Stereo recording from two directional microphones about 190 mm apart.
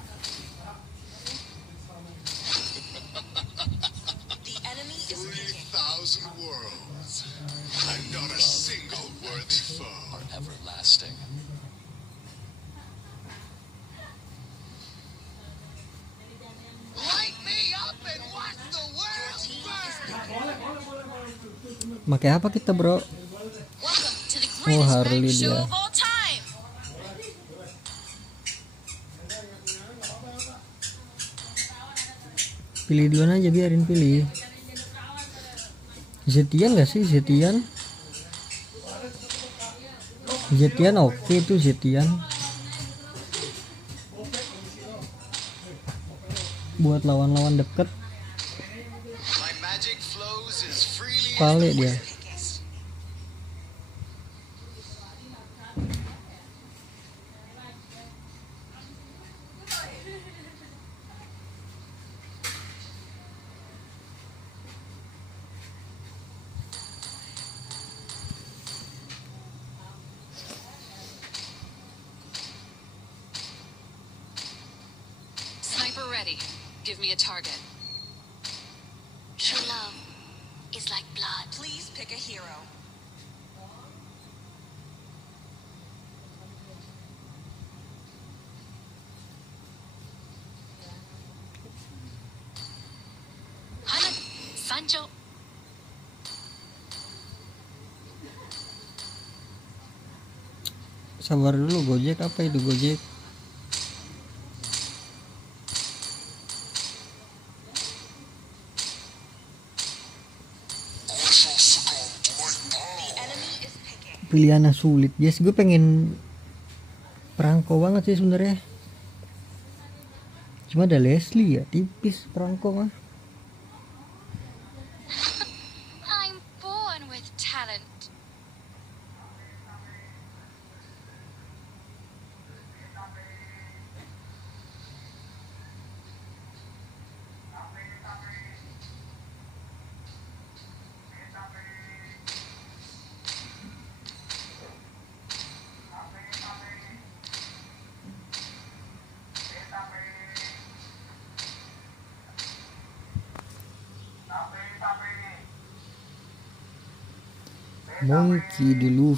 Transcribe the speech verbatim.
The enemy is three thousand worlds. I'm not a single worthy foe. Are everlasting. Light me up and watch the world burn. Pakai apa kita, bro? Oh, Harley dia. Pilih duluan aja, biarin pilih. Zetian gak sih? Zetian Zetian oke okay, tuh Zetian buat lawan-lawan deket. Pale dia. Ready. Give me a target. True love is like blood. Please pick a hero. Hana, Sancho. Sabar dulu, Gojek apa itu Gojek? Pilihannya sulit, yes. Gue pengen perangko banget sih sebenarnya. Cuma ada Leslie ya, tipis perangko mah. I'm born with talent. Monkey di Luffy.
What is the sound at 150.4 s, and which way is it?
Music, centre (ahead or behind).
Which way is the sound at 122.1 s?
20° left (ahead or behind).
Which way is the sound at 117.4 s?
Centre (ahead or behind).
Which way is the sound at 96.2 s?
Centre (ahead or behind).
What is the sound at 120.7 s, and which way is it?
Speech, centre (ahead or behind).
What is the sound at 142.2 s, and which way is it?
Sliding door, centre (ahead or behind).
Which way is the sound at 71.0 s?
Centre (ahead or behind).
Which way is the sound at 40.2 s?
Centre (ahead or behind).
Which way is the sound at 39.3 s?
Centre (ahead or behind).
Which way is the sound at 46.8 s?
20° left (ahead or behind).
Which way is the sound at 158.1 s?
5° right (ahead or behind).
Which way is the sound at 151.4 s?
Centre (ahead or behind).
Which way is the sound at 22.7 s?
10° left (ahead or behind).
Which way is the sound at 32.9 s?
Centre (ahead or behind).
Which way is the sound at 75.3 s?
Centre (ahead or behind).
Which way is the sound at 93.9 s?
Centre (ahead or behind).